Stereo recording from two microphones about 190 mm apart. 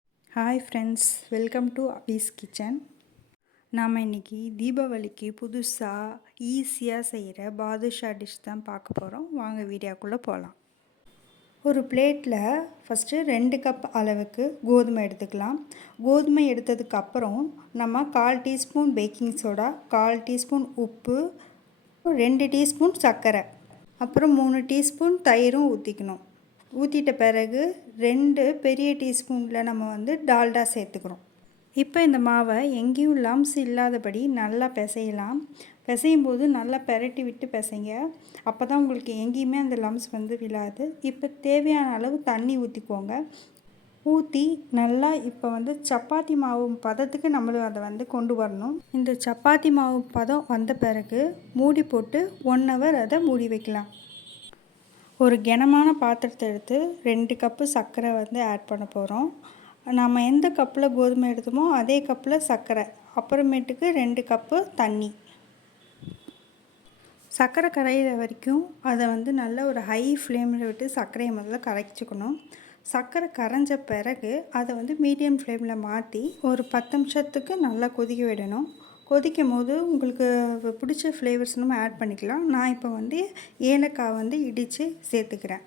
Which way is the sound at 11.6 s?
40° left (ahead or behind).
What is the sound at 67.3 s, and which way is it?
A woman's voice, 50° left (ahead or behind).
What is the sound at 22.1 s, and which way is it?
A woman's voice, 40° left (ahead or behind).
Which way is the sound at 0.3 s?
50° left (ahead or behind).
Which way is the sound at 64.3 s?
40° left (ahead or behind).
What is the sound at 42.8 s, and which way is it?
A woman's voice, 35° left (ahead or behind).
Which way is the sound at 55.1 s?
45° left (ahead or behind).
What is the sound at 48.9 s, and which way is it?
A woman's voice, 45° left (ahead or behind).